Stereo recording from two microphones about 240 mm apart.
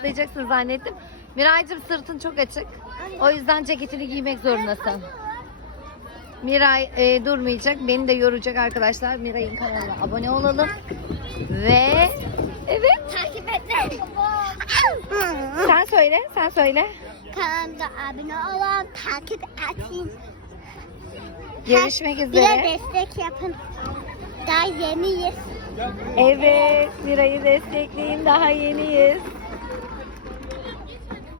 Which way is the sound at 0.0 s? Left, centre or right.
Centre.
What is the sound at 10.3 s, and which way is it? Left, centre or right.
Speech, right.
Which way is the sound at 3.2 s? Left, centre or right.
Centre.